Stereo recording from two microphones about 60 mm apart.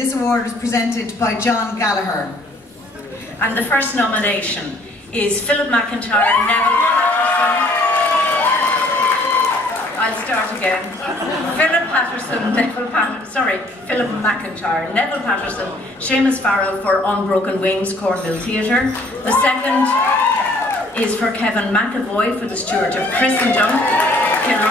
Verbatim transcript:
This award is presented by John Gallagher. And the first nomination is Philip McIntyre, Neville Patterson. I'll start again. Philip Patterson, Neville Patterson, sorry, Philip McIntyre, Neville Patterson, Seamus Farrell for Unbroken Wings, Cornwall Theatre. The second is for Kevin McAvoy for The Steward of Christendom.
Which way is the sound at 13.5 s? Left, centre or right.
Left.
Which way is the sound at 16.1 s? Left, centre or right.
Left.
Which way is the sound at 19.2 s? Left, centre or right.
Left.